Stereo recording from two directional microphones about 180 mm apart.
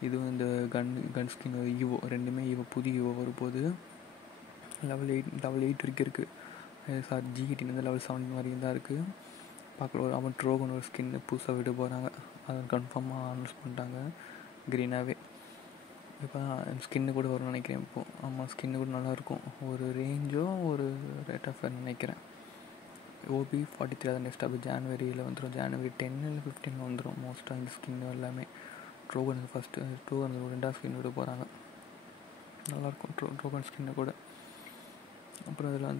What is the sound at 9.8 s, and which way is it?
Speech, 35° left (ahead or behind).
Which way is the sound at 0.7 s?
30° left (ahead or behind).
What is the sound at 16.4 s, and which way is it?
Speech, 30° left (ahead or behind).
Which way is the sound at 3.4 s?
30° left (ahead or behind).